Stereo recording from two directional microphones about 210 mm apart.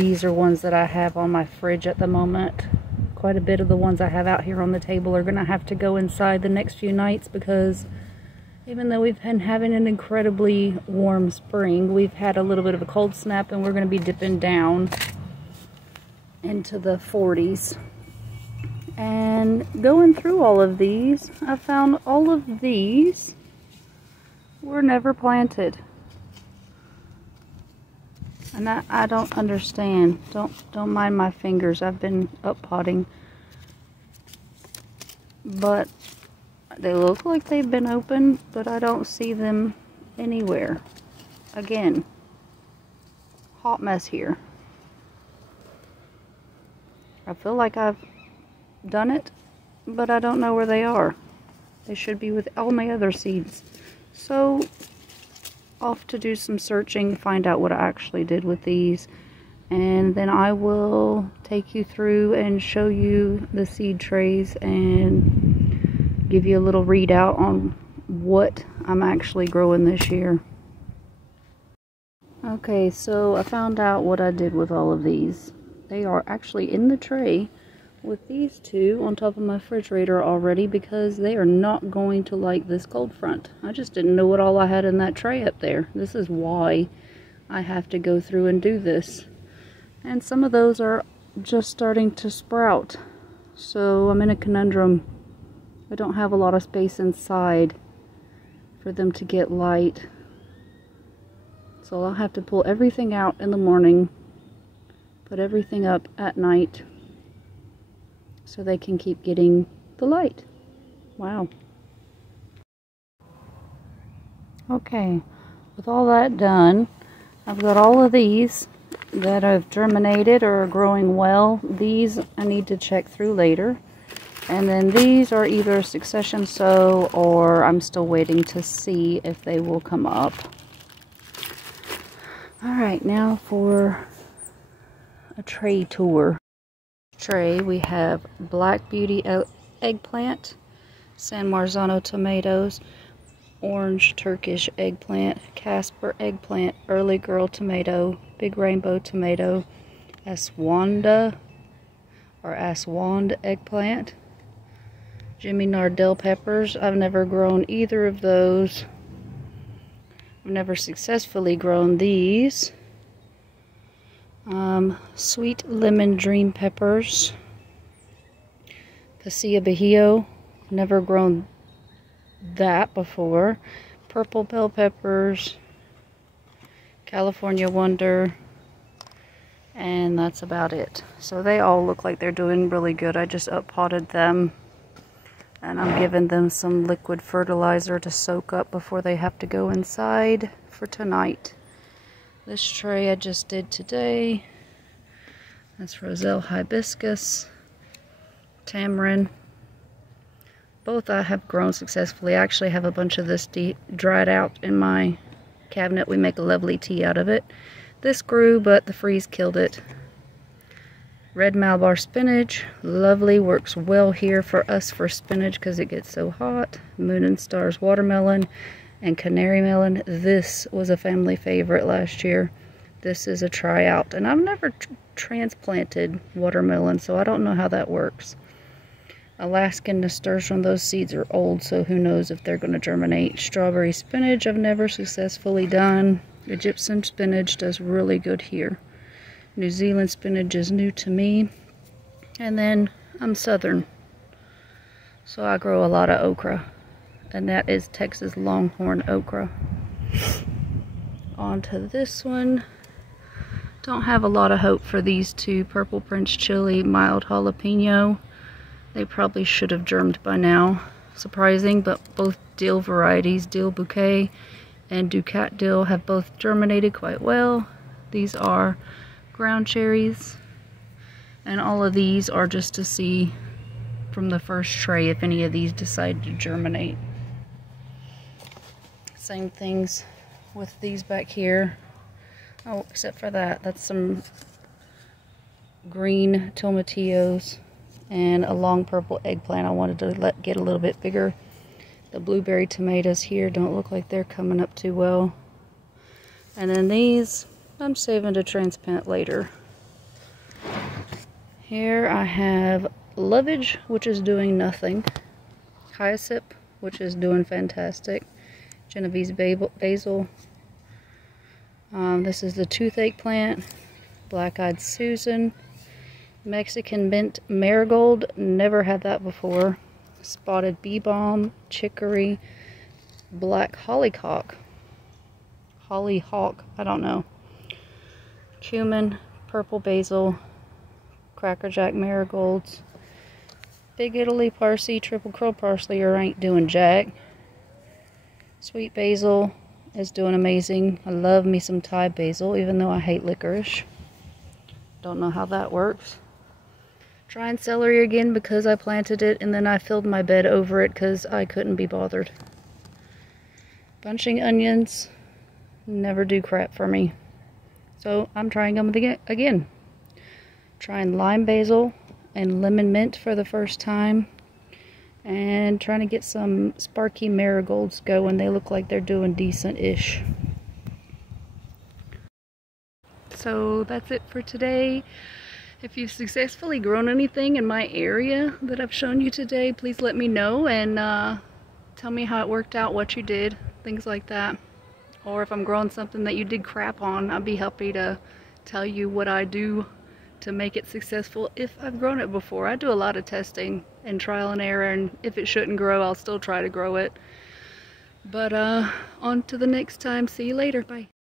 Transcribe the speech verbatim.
These are ones that I have on my fridge at the moment. Quite a bit of the ones I have out here on the table are going to have to go inside the next few nights because even though we've been having an incredibly warm spring, we've had a little bit of a cold snap and we're going to be dipping down into the forties. And going through all of these, I found all of these were never planted. And I, I don't understand. Don't don't mind my fingers. I've been up potting. But they look like they've been opened, but I don't see them anywhere. Again, hot mess here. I feel like I've done it, but I don't know where they are. They should be with all my other seeds. So off to do some searching, find out what I actually did with these, and then I will take you through and show you the seed trays and give you a little readout on what I'm actually growing this year. Okay, so I found out what I did with all of these. They are actually in the tray with these two on top of my refrigerator already because they are not going to like this cold front. I just didn't know what all I had in that tray up there. This is why I have to go through and do this. And some of those are just starting to sprout. So I'm in a conundrum. I don't have a lot of space inside for them to get light. So I'll have to pull everything out in the morning, put everything up at night, so they can keep getting the light. Wow. Okay, with all that done, I've got all of these that have germinated or are growing well. These I need to check through later. And then these are either succession sow or I'm still waiting to see if they will come up. Alright, now for a tray tour. Tray we have Black Beauty eggplant, San Marzano tomatoes, Orange Turkish eggplant, Casper eggplant, Early Girl tomato, Big Rainbow tomato, Aswanda or Aswand eggplant, Jimmy Nardell peppers. I've never grown either of those. I've never successfully grown these. Um, Sweet Lemon Dream peppers, Pasilla Bahio, never grown that before. Purple bell peppers, California Wonder, and that's about it. So they all look like they're doing really good. I just up potted them and I'm giving them some liquid fertilizer to soak up before they have to go inside for tonight. This tray I just did today. That's Roselle hibiscus, tamarind. Both I have grown successfully. I actually have a bunch of this dried out in my cabinet. We make a lovely tea out of it. This grew, but the freeze killed it. Red Malabar spinach, lovely, works well here for us for spinach because it gets so hot. Moon and Stars watermelon and canary melon. This was a family favorite last year. This is a tryout, and I've never tr transplanted watermelon, so I don't know how that works. Alaskan nasturtium, those seeds are old, so who knows if they're going to germinate. Strawberry spinach, I've never successfully done. Egyptian spinach does really good here. New Zealand spinach is new to me. And then I'm southern, so I grow a lot of okra, and that is Texas Longhorn okra. On to this one. Don't have a lot of hope for these two. Purple Prince Chili, mild jalapeno. They probably should have germed by now. Surprising, but both dill varieties, Dill Bouquet and Ducat Dill, have both germinated quite well. These are ground cherries, and all of these are just to see from the first tray if any of these decide to germinate. Same things with these back here. Oh, except for that, that's some green tomatillos and a long purple eggplant I wanted to let get a little bit bigger. The blueberry tomatoes here don't look like they're coming up too well. And then these, I'm saving to transplant later. Here I have lovage, which is doing nothing. Hyssop, which is doing fantastic. Genovese basil. Um, this is the toothache plant. Black-eyed Susan. Mexican mint marigold, never had that before. Spotted bee balm, chicory, black hollyhock. Hollyhock, I don't know. Cumin, purple basil, crackerjack marigolds, big Italy parsley, triple curl parsley, or ain't doing jack. Sweet basil is doing amazing. I love me some Thai basil, even though I hate licorice. Don't know how that works. Trying celery again because I planted it and then I filled my bed over it because I couldn't be bothered. Bunching onions never do crap for me, so I'm trying them again. Trying lime basil and lemon mint for the first time, and trying to get some sparky marigolds going. They look like they're doing decent-ish. So that's it for today. If you've successfully grown anything in my area that I've shown you today, please let me know and uh, tell me how it worked out, what you did, things like that. Or if I'm growing something that you did crap on, I'd be happy to tell you what I do to make it successful if I've grown it before. I do a lot of testing and trial and error, and if it shouldn't grow, I'll still try to grow it. But uh, on to the next time. See you later. Bye.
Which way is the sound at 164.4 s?
Centre (ahead or behind).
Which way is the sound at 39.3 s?
Centre (ahead or behind).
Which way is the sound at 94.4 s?
10° left (ahead or behind).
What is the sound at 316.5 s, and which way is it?
Speech, centre (ahead or behind).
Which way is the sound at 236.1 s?
5° right (ahead or behind).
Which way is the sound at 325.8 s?
Centre (ahead or behind).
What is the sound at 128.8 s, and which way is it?
Speech, 5° left (ahead or behind).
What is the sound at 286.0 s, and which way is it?
Speech, 5° left (ahead or behind).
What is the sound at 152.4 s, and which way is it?
Speech, centre (ahead or behind).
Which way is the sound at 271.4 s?
Centre (ahead or behind).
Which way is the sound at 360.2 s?
Centre (ahead or behind).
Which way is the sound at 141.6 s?
Centre (ahead or behind).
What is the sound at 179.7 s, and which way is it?
Speech, 5° left (ahead or behind).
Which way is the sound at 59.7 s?
10° left (ahead or behind).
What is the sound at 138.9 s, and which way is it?
Speech, 20° left (ahead or behind).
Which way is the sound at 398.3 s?
Centre (ahead or behind).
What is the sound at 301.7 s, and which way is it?
Speech, 5° left (ahead or behind).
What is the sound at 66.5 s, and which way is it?
Speech, 10° left (ahead or behind).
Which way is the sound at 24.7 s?
Centre (ahead or behind).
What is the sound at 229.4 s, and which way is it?
Speech, centre (ahead or behind).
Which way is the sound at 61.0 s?
Centre (ahead or behind).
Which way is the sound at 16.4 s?
15° right (ahead or behind).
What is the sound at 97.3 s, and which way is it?
Speech, 5° left (ahead or behind).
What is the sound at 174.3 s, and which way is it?
Speech, centre (ahead or behind).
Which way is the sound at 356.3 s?
30° right (ahead or behind).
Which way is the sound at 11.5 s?
Centre (ahead or behind).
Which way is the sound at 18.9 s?
10° right (ahead or behind).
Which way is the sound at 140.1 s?
Centre (ahead or behind).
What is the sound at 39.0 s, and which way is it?
Speech, 10° left (ahead or behind).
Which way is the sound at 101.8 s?
5° left (ahead or behind).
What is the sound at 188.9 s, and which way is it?
Speech, centre (ahead or behind).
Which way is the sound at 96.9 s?
20° left (ahead or behind).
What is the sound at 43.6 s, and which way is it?
Speech, centre (ahead or behind).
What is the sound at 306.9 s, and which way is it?
Speech, centre (ahead or behind).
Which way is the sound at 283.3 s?
10° left (ahead or behind).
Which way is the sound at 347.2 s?
5° left (ahead or behind).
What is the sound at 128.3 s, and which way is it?
Speech, 20° left (ahead or behind).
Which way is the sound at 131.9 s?
5° left (ahead or behind).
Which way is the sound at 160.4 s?
Centre (ahead or behind).